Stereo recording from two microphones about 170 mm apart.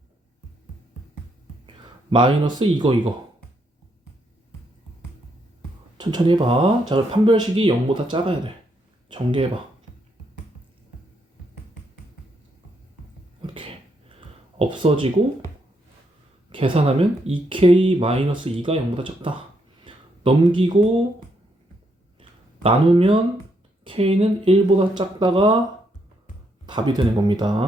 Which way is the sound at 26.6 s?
25° right (ahead or behind).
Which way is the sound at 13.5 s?
30° right (ahead or behind).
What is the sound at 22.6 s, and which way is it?
Speech, 30° right (ahead or behind).